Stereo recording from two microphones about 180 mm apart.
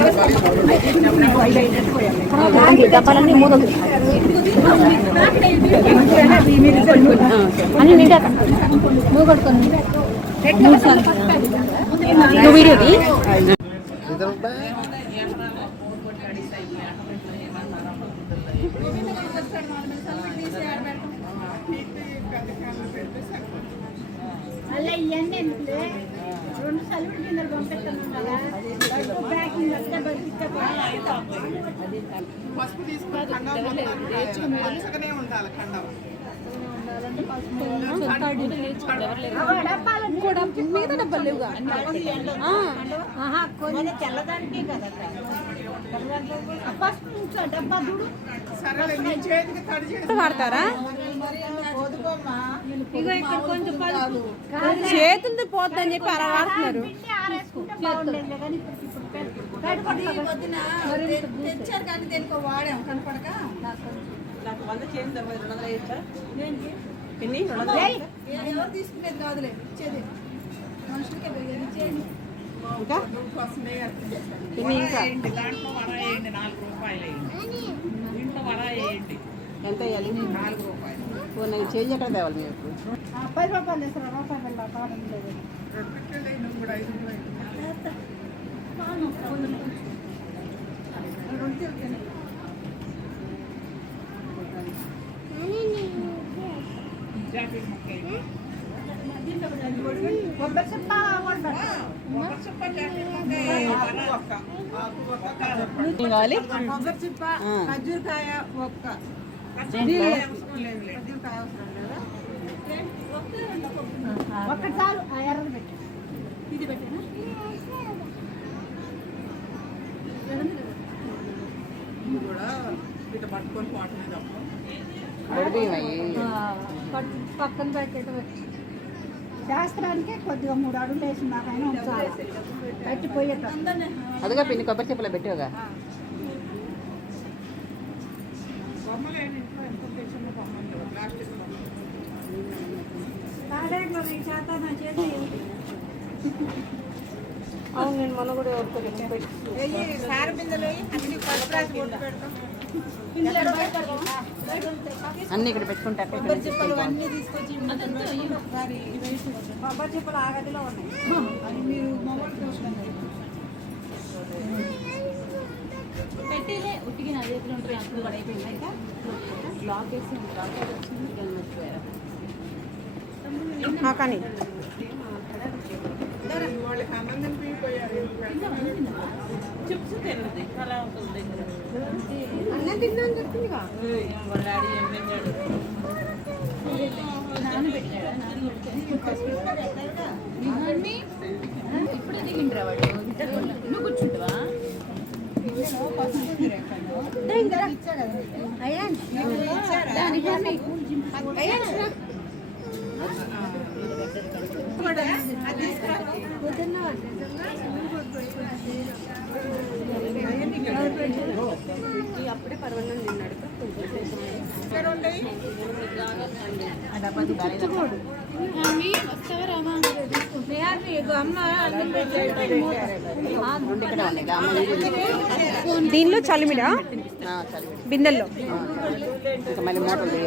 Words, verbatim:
డబ్బాలన్నీ మూదలు అన్నీ నిండాక మూగ కొడుతుంది వీడియోది అలా ఇవన్నీ రెండు సలువులు కింద పంపిస్తాను కదా ప్యాకింగ్ అంతా పసుపు తీసుకుని ఖండాలు ఉండాలి ఖండం మిగతా డబ్బాలు లేవుగా తెల్లదానికే కదా డబ్బా చూడు వాడతారా చేతులతో పోద్దని చెప్పి అలా వాడుతున్నారు తెచ్చారు కానీ దేనికో వాడాం కనపడక నాకు వంద చేయండి రెండు వందలు వేయచ్చా ఎన్ని రెండు వందలు ఎవరు తీసుకునేది కాదులే ఇచ్చేది మనుషులకే ఇచ్చేది ఇంకా దాంట్లో వర వేయండి నాలుగు రూపాయలు వేయండి దీంట్లో వర వేయండి ఎంత వేయాలి నాలుగు రూపాయలు నేను చేంజ్ ఎక్కడ తేవాలి మీరు పది రూపాయలు వేస్తారు రూపాయలు రెండు కూడా ఐదు రూపాయలు కావాలి కొబ్బరి చిప్ప ఖర్జూరకాయ ఒక్క ఖర్జూరకాయ అవసరం లేదా ఒక్కటి చాలు ఎర్రది పెట్టి ఇది పెట్టినా కూడా ఇట్లా పట్టుకొని పాటలేదు పక్కన ప్యాకెట్ శాస్త్రానికే కొద్దిగా మూడు అడుగులు వేసి నాకైనా పెట్టిపోయేట అదిగా పిన్ని కొబ్బరి చెప్పులో పెట్టావుగా అవును నేను మన కూడా అన్ని ఇక్కడ పెట్టుకుంటా కొబ్బరి చెప్పలు అన్ని తీసుకొచ్చి కొబ్బరి చెప్పలు ఆ గదిలో ఉన్నాయి అది మీరు మొబైల్ కోసం పెట్టిలే ఉట్టికి నా చేతిలో ఉంటాయి అప్పుడు కూడా అయిపోయింది అయితే లాక్ వేసి లాక్ వచ్చింది కానీ వాళ్ళకి ఆనందం పోయారు చిప్స్ తిన్నది అలా ఉంటుంది అన్నం తిన్నా అని చెప్తుంది వాళ్ళ డాడీ ఏం పెట్టాడు నాన్న పెట్టాడా ఇప్పుడే దిగిండ్రా వాడు నువ్వు కూర్చుంటావా అప్పుడే పర్వన్నం తిన్నాడు దీనిలో చలిమిడా బిందెల్లో ఇంకా మళ్ళీ మోటార్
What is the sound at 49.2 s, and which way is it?
A woman's voice, 45° left (ahead or behind).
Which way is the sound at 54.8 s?
5° left (ahead or behind).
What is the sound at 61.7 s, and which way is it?
A woman's voice, 50° left (ahead or behind).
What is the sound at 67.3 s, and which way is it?
A woman's voice, 15° left (ahead or behind).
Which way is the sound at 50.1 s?
Centre (ahead or behind).